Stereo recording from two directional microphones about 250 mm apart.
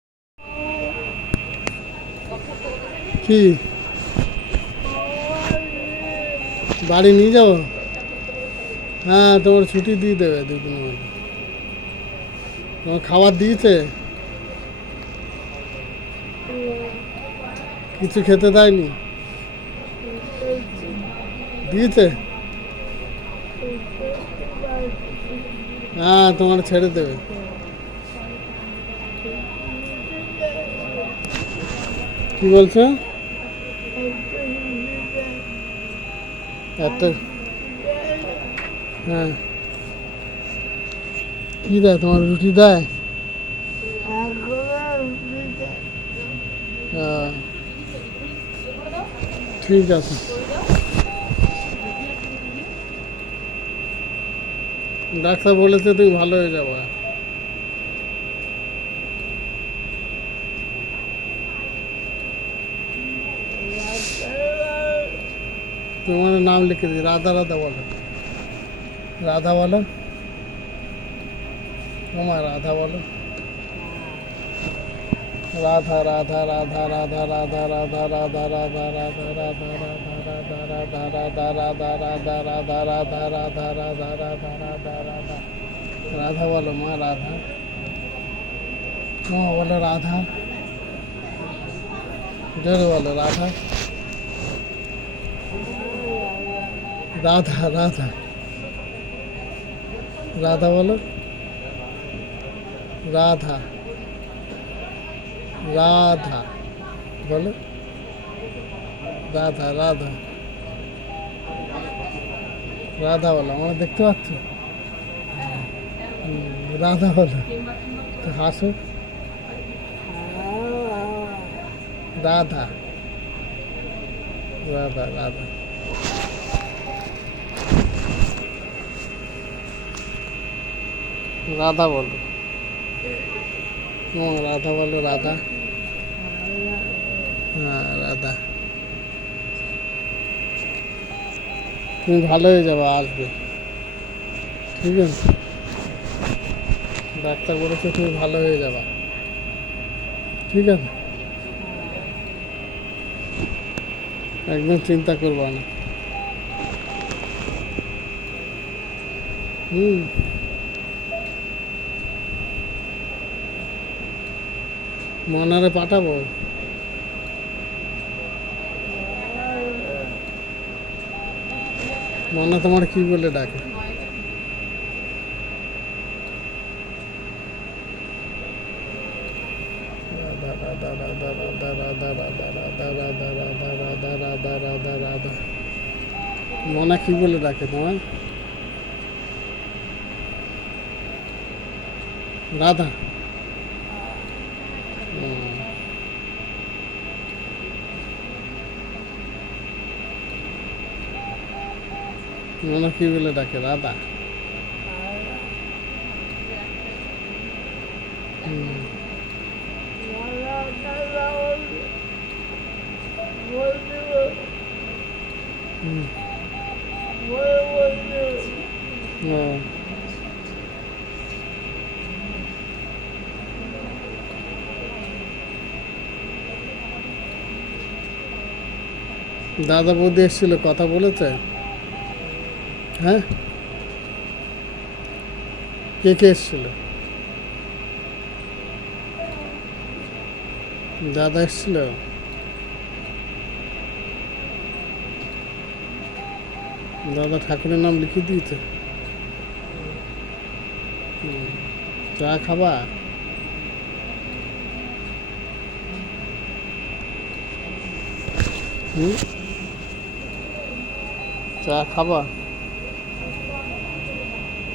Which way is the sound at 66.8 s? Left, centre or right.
Left.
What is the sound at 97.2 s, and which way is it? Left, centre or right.
A man's voice, left.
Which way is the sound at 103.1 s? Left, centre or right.
Left.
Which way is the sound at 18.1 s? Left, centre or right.
Left.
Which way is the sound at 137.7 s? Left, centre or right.
Left.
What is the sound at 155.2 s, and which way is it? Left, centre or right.
Speech, left.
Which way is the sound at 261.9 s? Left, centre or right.
Centre.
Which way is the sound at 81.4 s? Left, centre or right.
Left.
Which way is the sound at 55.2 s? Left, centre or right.
Left.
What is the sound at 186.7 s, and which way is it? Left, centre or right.
Speech, left.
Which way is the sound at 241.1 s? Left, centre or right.
Left.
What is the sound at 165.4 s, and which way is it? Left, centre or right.
Speech, left.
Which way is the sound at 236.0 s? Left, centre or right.
Left.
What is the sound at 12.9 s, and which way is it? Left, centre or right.
Speech, left.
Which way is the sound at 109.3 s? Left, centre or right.
Left.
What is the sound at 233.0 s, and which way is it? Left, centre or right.
Speech, left.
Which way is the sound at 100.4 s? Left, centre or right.
Left.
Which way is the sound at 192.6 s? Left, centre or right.
Left.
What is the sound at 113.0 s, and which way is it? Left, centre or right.
Speech, left.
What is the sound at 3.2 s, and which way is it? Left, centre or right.
Speech, left.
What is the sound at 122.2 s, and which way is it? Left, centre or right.
A man's voice, left.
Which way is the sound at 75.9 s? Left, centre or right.
Left.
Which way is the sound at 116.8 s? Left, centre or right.
Left.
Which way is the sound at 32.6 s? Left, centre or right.
Left.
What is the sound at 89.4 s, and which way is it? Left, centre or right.
A man's voice, left.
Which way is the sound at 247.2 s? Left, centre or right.
Left.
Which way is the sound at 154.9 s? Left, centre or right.
Left.